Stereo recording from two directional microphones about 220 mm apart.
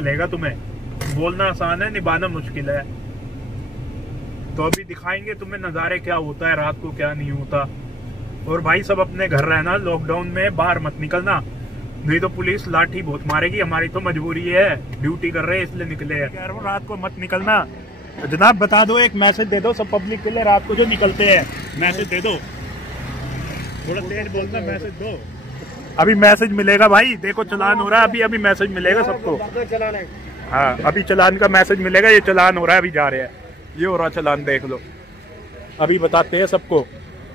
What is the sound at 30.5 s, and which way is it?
A man's voice, 5° left (ahead or behind).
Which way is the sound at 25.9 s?
15° left (ahead or behind).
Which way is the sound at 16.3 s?
10° left (ahead or behind).